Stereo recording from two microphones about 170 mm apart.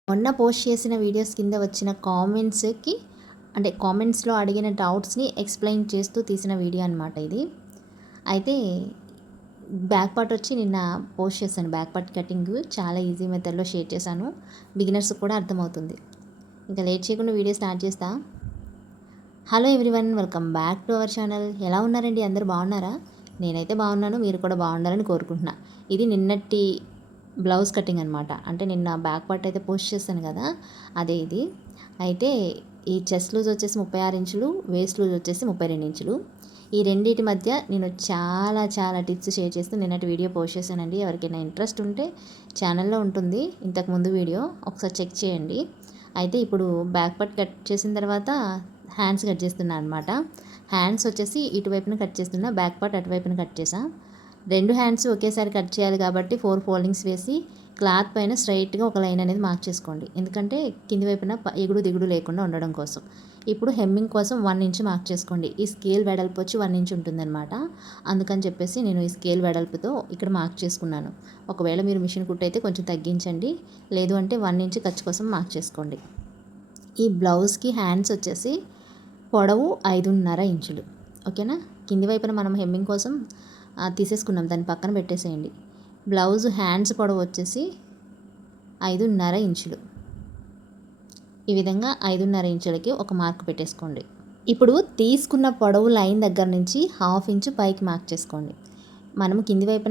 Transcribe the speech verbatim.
మొన్న పోస్ట్ చేసిన వీడియోస్ కింద వచ్చిన కామెంట్స్కి అంటే కామెంట్స్లో అడిగిన డౌట్స్ని ఎక్స్ప్లెయిన్ చేస్తూ తీసిన వీడియో అనమాట ఇది. అయితే బ్యాక్ పార్ట్ వచ్చి నిన్న పోస్ట్ చేశాను. బ్యాక్ పార్ట్ కటింగ్ చాలా ఈజీ మెథడ్లో షేర్ చేశాను, బిగినర్స్ కూడా అర్థమవుతుంది. ఇంకా లేట్ చేయకుండా వీడియో స్టార్ట్ చేస్తా. Hello everyone, welcome back to our channel. ఎలా ఉన్నారండి? అందరూ బాగున్నారా? నేనైతే బాగున్నాను, మీరు కూడా బాగుండాలని కోరుకుంటున్నా. ఇది నిన్నటి బ్లౌజ్ కటింగ్ అనమాట. అంటే నిన్న బ్యాక్ పార్ట్ అయితే పోస్ట్ చేశాను కదా, అదే ఇది. అయితే ఈ చెస్ట్ లూజ్ వచ్చేసి ముప్పై ఆరు ఇంచులు, వేస్ట్ లూజ్ వచ్చేసి ముప్పై రెండు ఇంచులు. ఈ రెండింటి మధ్య నేను చాలా చాలా టిప్స్ షేర్ చేస్తూ నిన్నటి వీడియో పోస్ట్ చేశానండి. ఎవరికైనా ఇంట్రెస్ట్ ఉంటే ఛానల్లో ఉంటుంది ఇంతకుముందు వీడియో, ఒకసారి చెక్ చేయండి. అయితే ఇప్పుడు బ్యాక్ పార్ట్ కట్ చేసిన తర్వాత హ్యాండ్స్ కట్ చేస్తున్నా అనమాట. హ్యాండ్స్ వచ్చేసి ఇటువైపున కట్ చేస్తున్నా, బ్యాక్ పార్ట్ అటువైపున కట్ చేసా. రెండు హ్యాండ్స్ ఒకేసారి కట్ చేయాలి కాబట్టి ఫోర్ ఫోల్డింగ్స్ వేసి క్లాత్ పైన స్ట్రైట్గా ఒక లైన్ అనేది మార్క్ చేసుకోండి, ఎందుకంటే కింది వైపున ఎగుడు దిగుడు లేకుండా ఉండడం కోసం. ఇప్పుడు హెమ్మింగ్ కోసం వన్ ఇంచ్ మార్క్ చేసుకోండి. ఈ స్కేల్ వెడల్పు వచ్చి వన్ ఇంచ్ ఉంటుందన్నమాట. అందుకని చెప్పేసి నేను ఈ స్కేల్ వెడల్పుతో ఇక్కడ మార్క్ చేసుకున్నాను. ఒకవేళ మీరు మిషన్ కుట్టు అయితే కొంచెం తగ్గించండి, లేదు అంటే వన్ ఇంచ్ ఖర్చు కోసం మార్క్ చేసుకోండి. ఈ బ్లౌజ్కి హ్యాండ్స్ వచ్చేసి పొడవు ఐదున్నర ఇంచులు, ఓకేనా. కింది వైపున మనం హెమ్మింగ్ కోసం తీసేసుకున్నాం, దాన్ని పక్కన పెట్టేసేయండి. బ్లౌజ్ హ్యాండ్స్ పొడవు వచ్చేసి ఐదున్నర ఇంచులు. ఈ విధంగా ఐదున్నర ఇంచులకి ఒక మార్క్ పెట్టేసుకోండి. ఇప్పుడు తీసుకున్న పొడవు లైన్ దగ్గర నుంచి హాఫ్ ఇంచు పైకి మార్క్ చేసుకోండి. మనం కింది వైపున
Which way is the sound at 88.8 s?
25° right (ahead or behind).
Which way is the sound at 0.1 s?
25° right (ahead or behind).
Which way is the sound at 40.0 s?
25° right (ahead or behind).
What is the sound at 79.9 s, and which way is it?
A woman's voice, 25° right (ahead or behind).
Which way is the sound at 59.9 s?
25° right (ahead or behind).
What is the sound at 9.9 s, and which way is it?
A woman's voice, 25° right (ahead or behind).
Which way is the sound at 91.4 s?
25° right (ahead or behind).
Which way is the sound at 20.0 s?
25° right (ahead or behind).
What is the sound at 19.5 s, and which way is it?
A woman's voice, 25° right (ahead or behind).